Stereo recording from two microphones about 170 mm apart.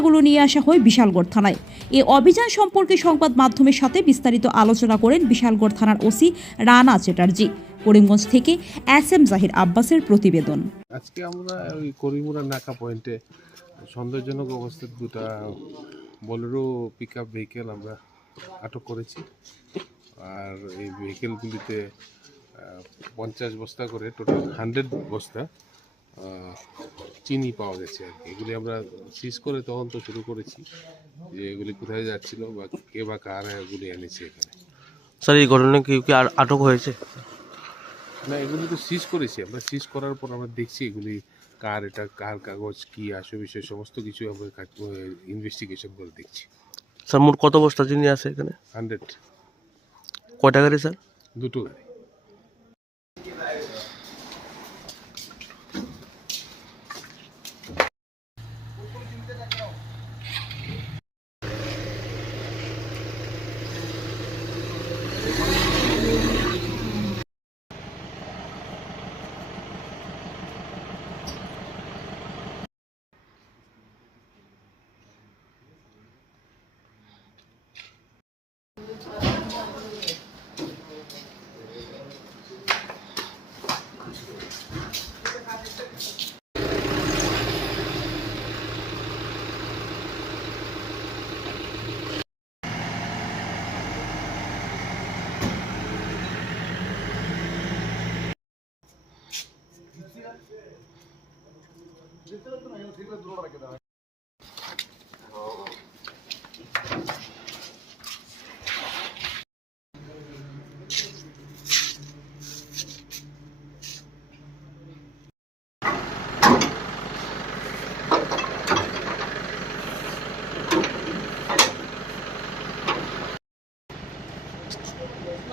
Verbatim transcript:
গুলো নিয়ে আসা হয় বিশালগড় থানায়। এই অভিযান সম্পর্কে সংবাদ মাধ্যমের সাথে বিস্তারিত আলোচনা করেন বিশালগড় থানার ওসি রানা চ্যাটার্জি। করিমগঞ্জ থেকে এস এম জাহির আব্বাসের প্রতিবেদন। আজকে আমরা ওই করিমুরা নাকা পয়েন্টে সন্দেহজনক অবস্থায় দুটা বোলেরো পিক আপ ভেহিকেল আমরা আটক করেছি। আর এই ভেহিকেলগুলিতে পঞ্চাশ বস্তা করে টোটাল হান্ড্রেড বস্তা চিনি পাওয়া গেছে। আর কি এগুলি আমরা সিজ করে তদন্ত শুরু করেছি যে এগুলি কোথায় যাচ্ছিল বা কে বা কারা এগুলি এনেছে এখানে। স্যার এই ঘটনায় কি কি আটক হয়েছে? না, এগুলি তো সিজ করেছি আমরা। সিজ করার পর আমরা দেখছি এগুলি কার, এটা কার কাগজ, কি আসে বিষয় সমস্ত কিছু আমরা ইনভেস্টিগেশন করে দেখছি। স্যার মোট কত বস্তা চিনি আছে এখানে? হান্ড্রেড। কয়টা গাড়ি স্যার? দুটো গাড়ি।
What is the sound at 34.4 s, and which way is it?
A man's voice, 5° left (ahead or behind).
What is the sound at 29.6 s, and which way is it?
A man's voice, 20° left (ahead or behind).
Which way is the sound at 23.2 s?
5° left (ahead or behind).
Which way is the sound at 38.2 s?
30° right (ahead or behind).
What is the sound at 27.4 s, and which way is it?
Speech, 5° left (ahead or behind).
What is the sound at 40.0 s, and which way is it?
Speech, 25° left (ahead or behind).